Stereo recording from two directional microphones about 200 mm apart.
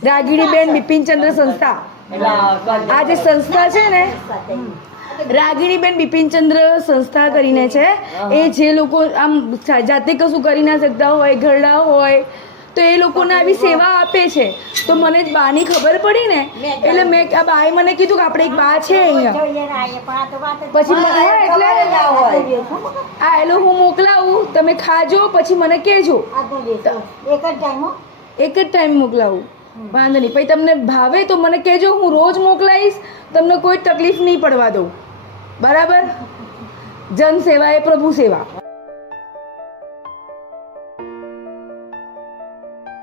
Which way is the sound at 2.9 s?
55° left (ahead or behind).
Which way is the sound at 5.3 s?
55° left (ahead or behind).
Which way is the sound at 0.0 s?
55° left (ahead or behind).